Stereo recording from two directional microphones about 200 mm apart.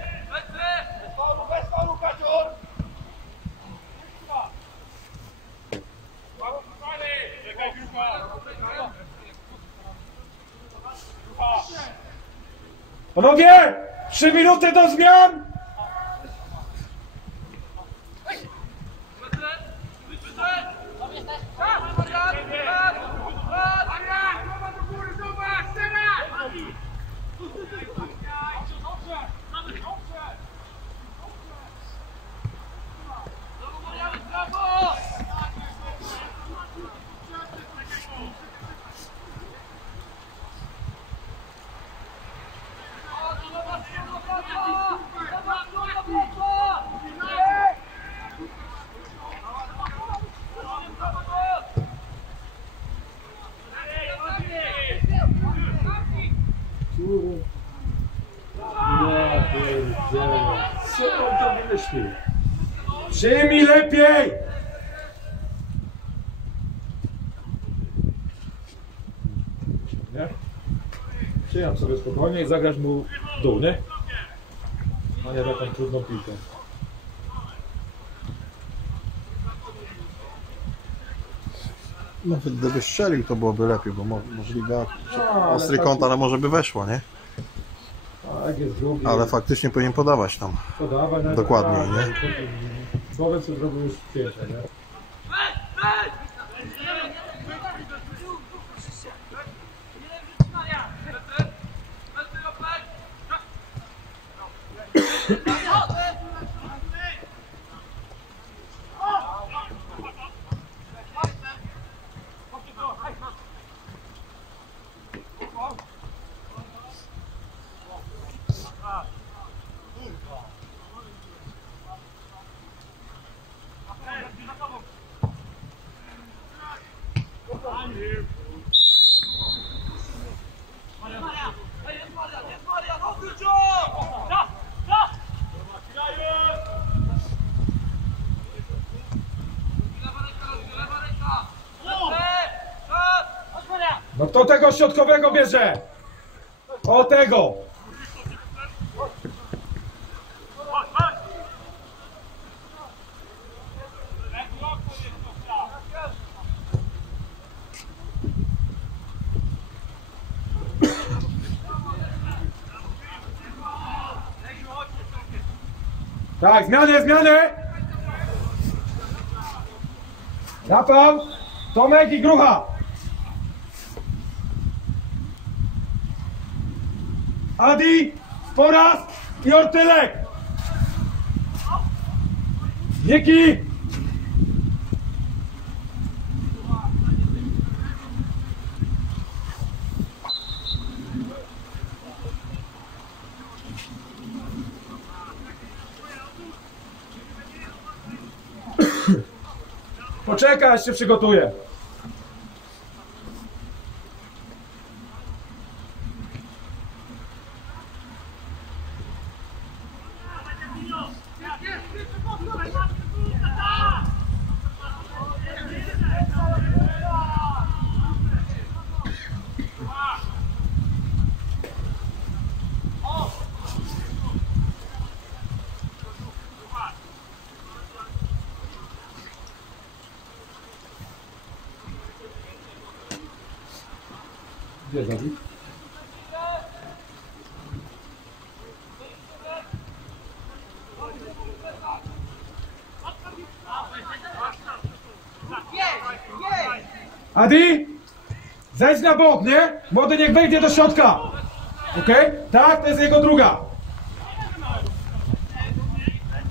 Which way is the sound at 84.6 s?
25° left (ahead or behind).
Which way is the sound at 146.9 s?
50° left (ahead or behind).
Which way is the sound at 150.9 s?
5° right (ahead or behind).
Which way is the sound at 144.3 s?
60° left (ahead or behind).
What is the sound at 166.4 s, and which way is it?
A man's voice, 55° left (ahead or behind).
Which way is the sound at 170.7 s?
50° left (ahead or behind).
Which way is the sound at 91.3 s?
20° left (ahead or behind).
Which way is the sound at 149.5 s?
5° left (ahead or behind).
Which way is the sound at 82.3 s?
20° left (ahead or behind).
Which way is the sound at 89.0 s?
15° left (ahead or behind).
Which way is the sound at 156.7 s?
5° right (ahead or behind).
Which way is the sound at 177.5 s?
50° left (ahead or behind).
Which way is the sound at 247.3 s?
60° left (ahead or behind).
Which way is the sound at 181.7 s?
5° right (ahead or behind).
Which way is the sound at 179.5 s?
45° left (ahead or behind).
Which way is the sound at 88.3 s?
50° left (ahead or behind).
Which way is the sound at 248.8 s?
60° left (ahead or behind).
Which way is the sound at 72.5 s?
60° left (ahead or behind).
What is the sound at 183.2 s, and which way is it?
A man's voice, 35° left (ahead or behind).